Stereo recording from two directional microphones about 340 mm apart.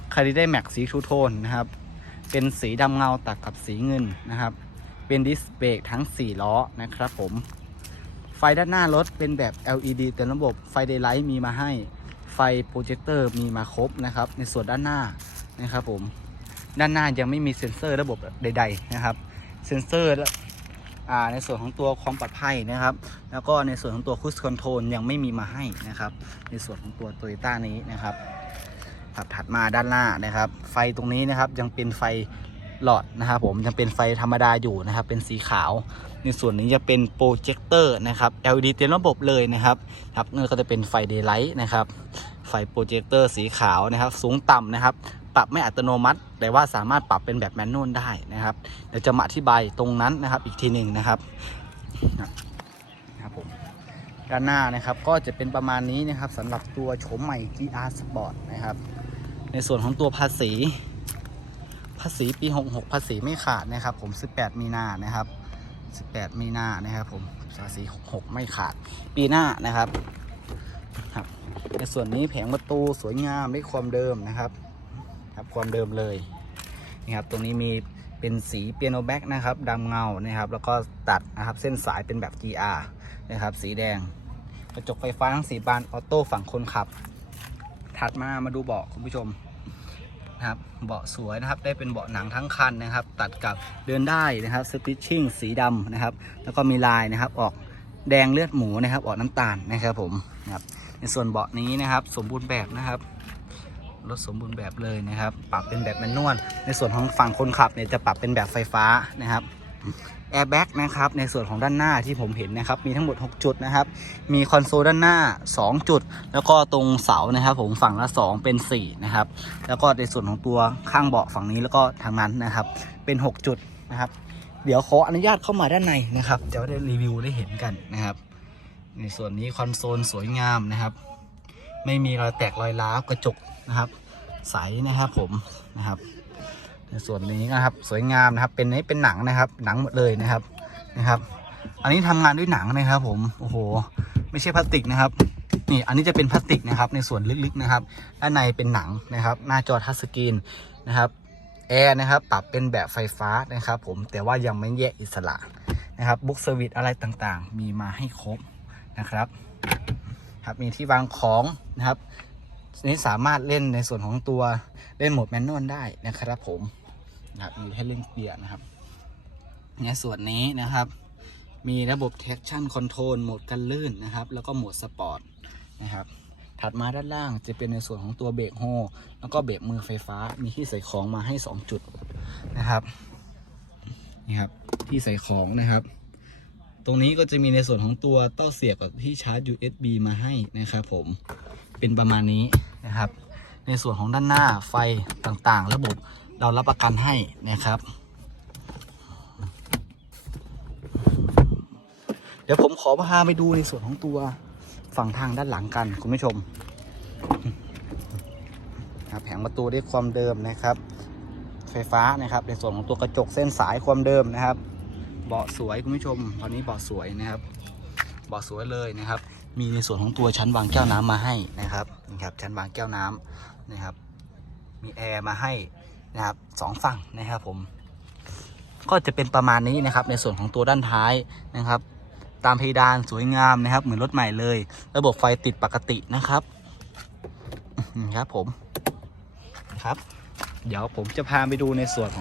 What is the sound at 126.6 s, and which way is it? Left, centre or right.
Speech, centre.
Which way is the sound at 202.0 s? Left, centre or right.
Centre.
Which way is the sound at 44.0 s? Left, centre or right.
Centre.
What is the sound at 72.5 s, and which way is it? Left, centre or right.
Speech, centre.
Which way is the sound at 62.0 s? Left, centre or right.
Centre.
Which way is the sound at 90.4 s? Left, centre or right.
Centre.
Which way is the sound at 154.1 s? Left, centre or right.
Centre.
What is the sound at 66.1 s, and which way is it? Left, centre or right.
Speech, centre.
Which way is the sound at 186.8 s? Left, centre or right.
Centre.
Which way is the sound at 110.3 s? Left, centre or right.
Centre.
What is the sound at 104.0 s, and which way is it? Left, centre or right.
Speech, centre.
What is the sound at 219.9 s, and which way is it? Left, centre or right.
Speech, right.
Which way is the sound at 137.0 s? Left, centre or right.
Centre.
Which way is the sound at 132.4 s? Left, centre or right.
Centre.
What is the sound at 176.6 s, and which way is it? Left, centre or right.
Speech, centre.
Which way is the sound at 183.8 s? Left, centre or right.
Centre.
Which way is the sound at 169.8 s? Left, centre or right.
Centre.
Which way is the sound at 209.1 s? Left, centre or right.
Centre.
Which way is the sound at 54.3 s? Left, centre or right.
Centre.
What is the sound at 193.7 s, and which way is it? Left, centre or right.
Speech, centre.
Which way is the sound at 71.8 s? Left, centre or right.
Centre.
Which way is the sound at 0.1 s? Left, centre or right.
Centre.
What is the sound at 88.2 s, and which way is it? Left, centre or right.
Speech, centre.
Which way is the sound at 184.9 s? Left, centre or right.
Left.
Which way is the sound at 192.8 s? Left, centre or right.
Centre.